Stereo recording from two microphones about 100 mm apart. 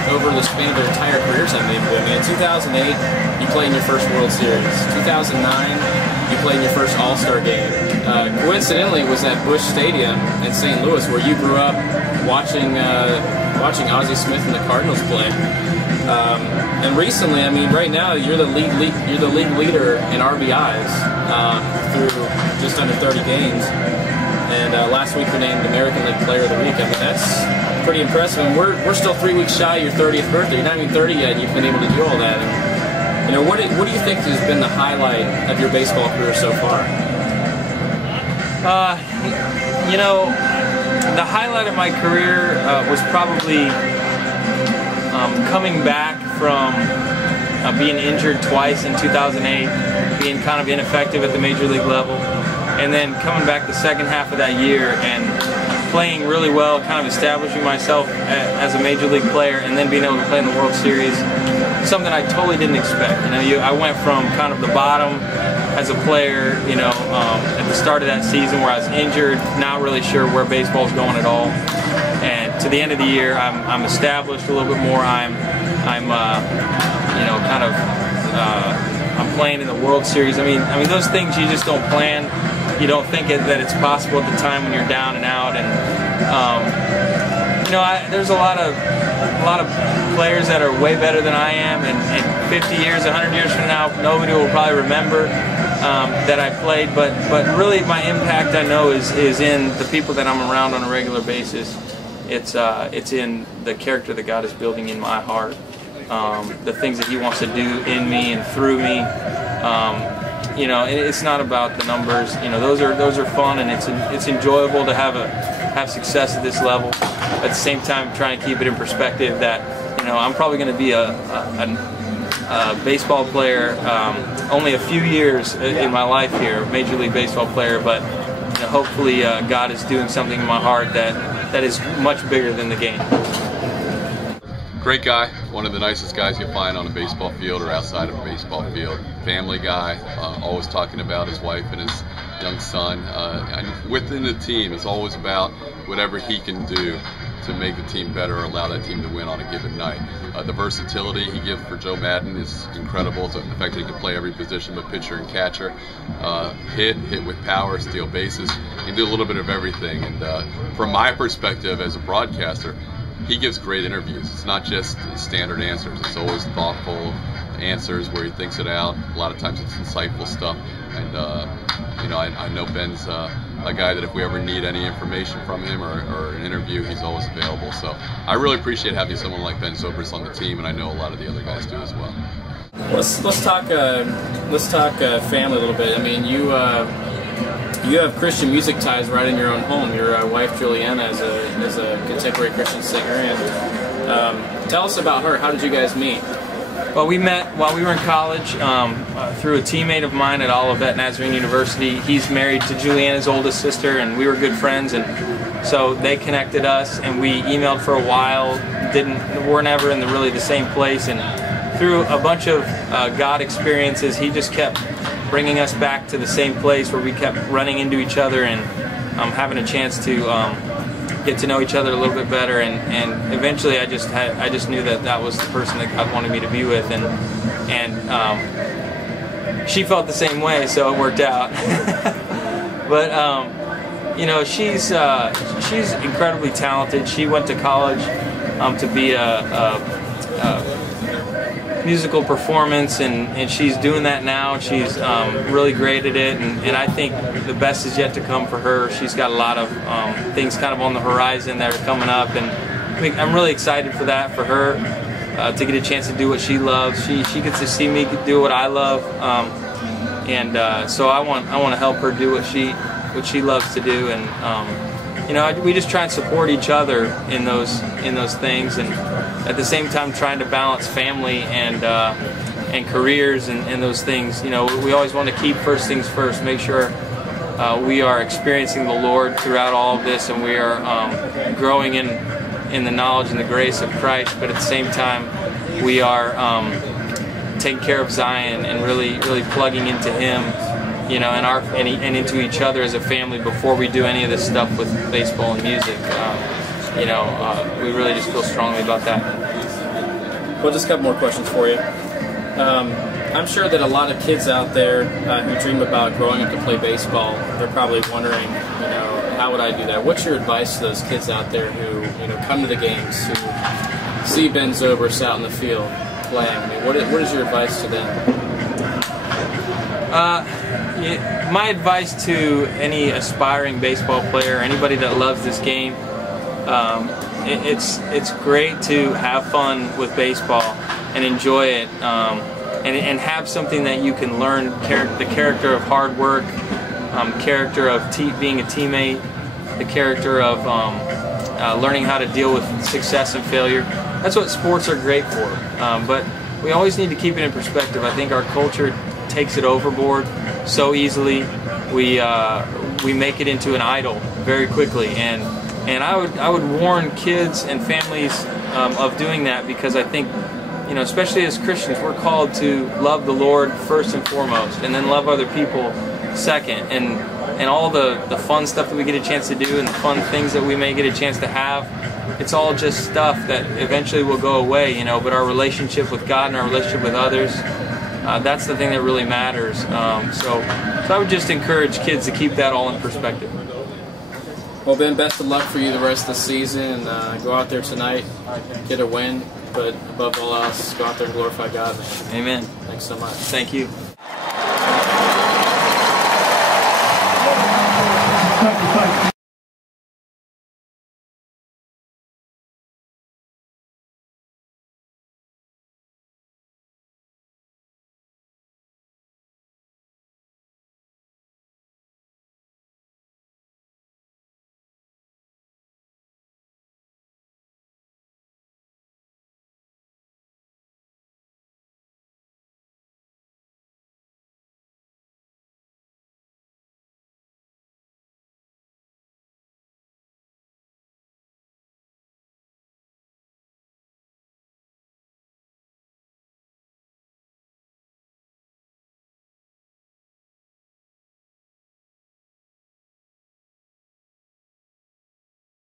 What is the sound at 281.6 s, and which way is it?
A man's voice, centre (ahead or behind).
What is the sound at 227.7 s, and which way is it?
Speech, centre (ahead or behind).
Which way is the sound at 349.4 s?
Centre (ahead or behind).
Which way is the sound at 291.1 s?
Centre (ahead or behind).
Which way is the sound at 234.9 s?
Centre (ahead or behind).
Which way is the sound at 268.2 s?
Centre (ahead or behind).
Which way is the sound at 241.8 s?
Centre (ahead or behind).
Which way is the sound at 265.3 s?
Centre (ahead or behind).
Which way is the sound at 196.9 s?
Centre (ahead or behind).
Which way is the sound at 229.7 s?
Centre (ahead or behind).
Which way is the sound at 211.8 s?
5° left (ahead or behind).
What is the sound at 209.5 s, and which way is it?
Speech, 5° left (ahead or behind).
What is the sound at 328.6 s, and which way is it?
Speech, centre (ahead or behind).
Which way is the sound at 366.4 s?
Centre (ahead or behind).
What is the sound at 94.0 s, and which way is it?
Speech, centre (ahead or behind).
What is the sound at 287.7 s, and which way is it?
Speech, centre (ahead or behind).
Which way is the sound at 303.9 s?
45° left (ahead or behind).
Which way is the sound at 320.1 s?
Centre (ahead or behind).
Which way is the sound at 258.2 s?
Centre (ahead or behind).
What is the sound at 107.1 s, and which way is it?
Speech, centre (ahead or behind).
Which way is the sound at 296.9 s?
Centre (ahead or behind).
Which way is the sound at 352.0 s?
Centre (ahead or behind).